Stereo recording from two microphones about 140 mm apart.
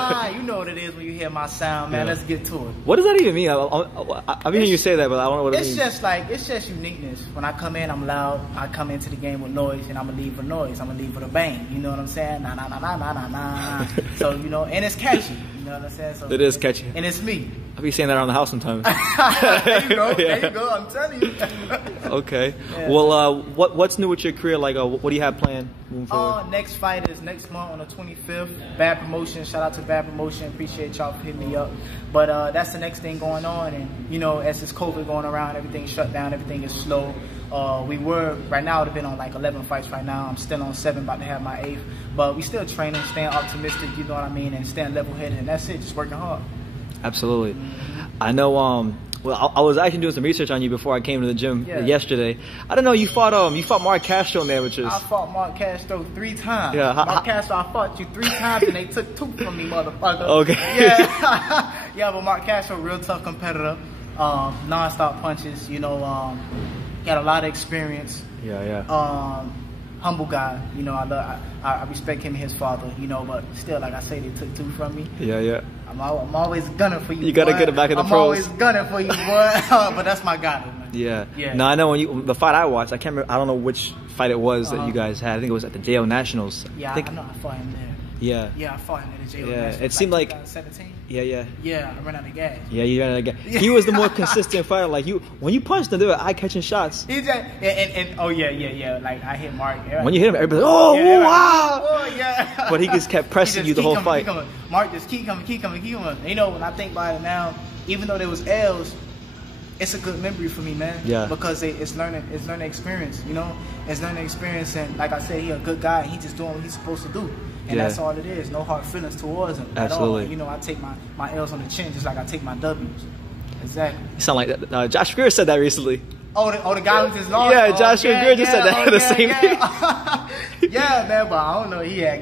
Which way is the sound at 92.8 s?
15° left (ahead or behind).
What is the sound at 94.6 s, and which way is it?
Speech, 15° left (ahead or behind).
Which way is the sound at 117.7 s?
5° right (ahead or behind).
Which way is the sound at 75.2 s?
5° right (ahead or behind).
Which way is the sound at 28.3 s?
10° right (ahead or behind).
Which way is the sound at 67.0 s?
10° right (ahead or behind).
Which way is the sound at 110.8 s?
5° right (ahead or behind).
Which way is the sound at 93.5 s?
5° left (ahead or behind).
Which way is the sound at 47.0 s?
10° right (ahead or behind).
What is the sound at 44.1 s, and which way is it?
A man's voice, 10° right (ahead or behind).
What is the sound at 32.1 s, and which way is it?
A man's voice, 15° right (ahead or behind).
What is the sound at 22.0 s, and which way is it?
A man's voice, 10° right (ahead or behind).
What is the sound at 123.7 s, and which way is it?
Speech, 10° right (ahead or behind).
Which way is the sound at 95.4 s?
Centre (ahead or behind).